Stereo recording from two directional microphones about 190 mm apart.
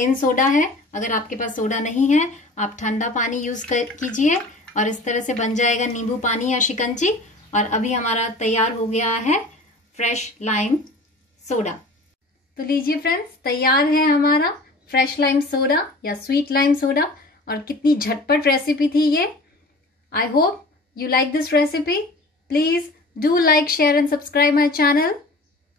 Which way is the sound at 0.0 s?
45° left (ahead or behind).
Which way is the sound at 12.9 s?
55° left (ahead or behind).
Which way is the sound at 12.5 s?
50° left (ahead or behind).